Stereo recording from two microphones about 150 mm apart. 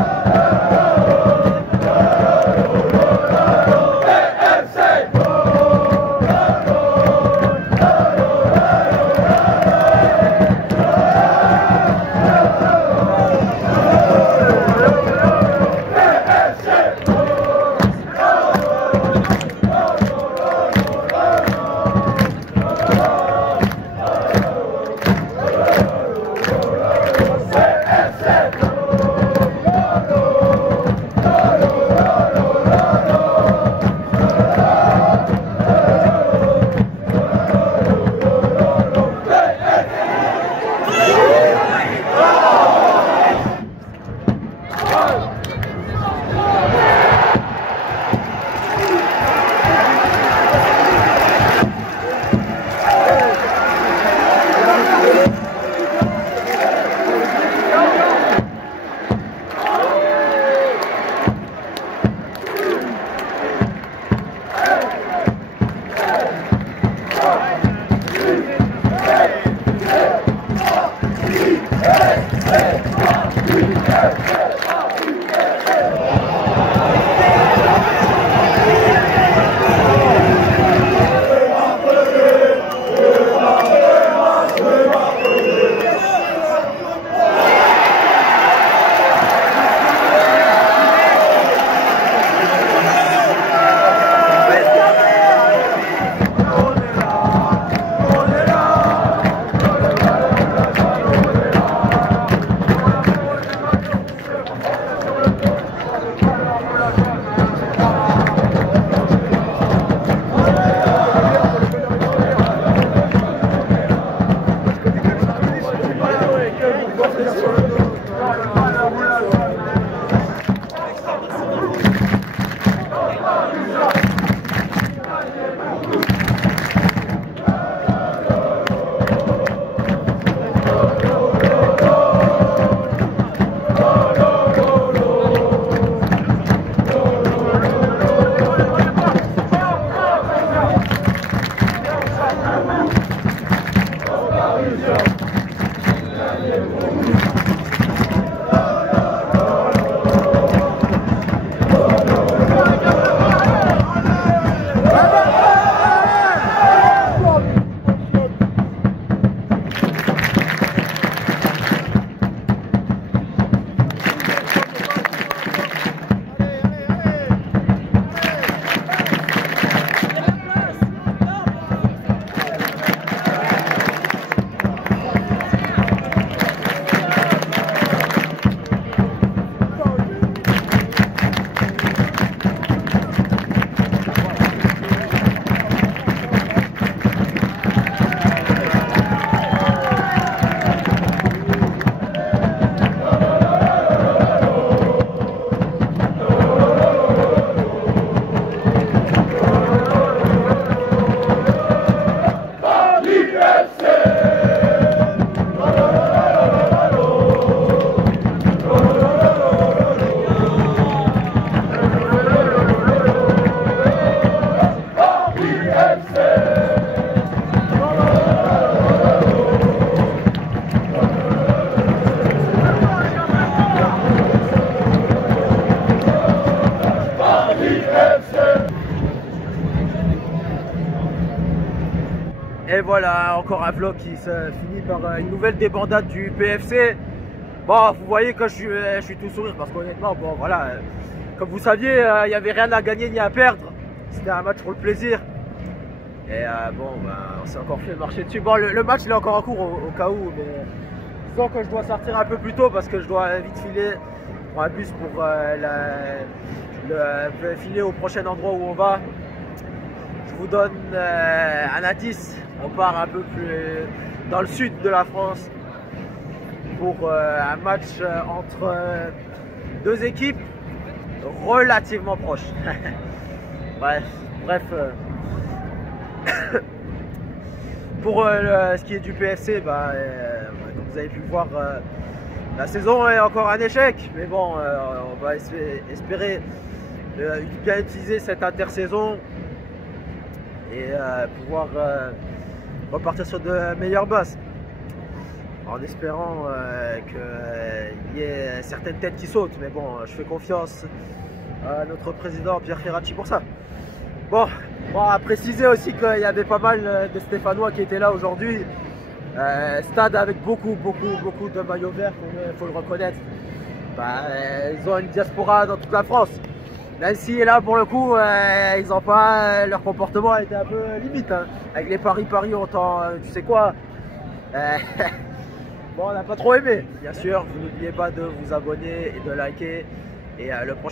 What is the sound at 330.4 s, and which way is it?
Speech, 10° left (ahead or behind).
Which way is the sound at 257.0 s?
10° left (ahead or behind).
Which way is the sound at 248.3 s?
15° left (ahead or behind).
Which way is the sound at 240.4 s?
5° left (ahead or behind).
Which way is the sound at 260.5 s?
20° left (ahead or behind).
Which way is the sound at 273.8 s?
10° left (ahead or behind).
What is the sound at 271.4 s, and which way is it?
Speech, 20° left (ahead or behind).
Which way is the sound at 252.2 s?
15° left (ahead or behind).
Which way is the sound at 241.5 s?
15° left (ahead or behind).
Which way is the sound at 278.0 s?
10° left (ahead or behind).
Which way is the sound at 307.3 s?
10° left (ahead or behind).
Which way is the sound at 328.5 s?
10° left (ahead or behind).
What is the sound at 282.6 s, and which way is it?
Speech, 20° left (ahead or behind).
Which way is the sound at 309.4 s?
30° left (ahead or behind).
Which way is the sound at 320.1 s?
20° left (ahead or behind).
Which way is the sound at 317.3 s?
10° left (ahead or behind).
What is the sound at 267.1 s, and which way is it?
Speech, 15° left (ahead or behind).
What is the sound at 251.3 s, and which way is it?
Speech, 30° left (ahead or behind).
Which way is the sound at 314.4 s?
30° left (ahead or behind).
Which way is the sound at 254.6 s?
15° left (ahead or behind).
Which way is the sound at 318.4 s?
30° left (ahead or behind).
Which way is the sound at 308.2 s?
25° left (ahead or behind).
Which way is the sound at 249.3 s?
30° left (ahead or behind).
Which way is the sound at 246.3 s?
10° left (ahead or behind).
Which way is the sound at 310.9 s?
10° left (ahead or behind).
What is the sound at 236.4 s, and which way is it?
Speech, 10° left (ahead or behind).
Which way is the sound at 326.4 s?
25° left (ahead or behind).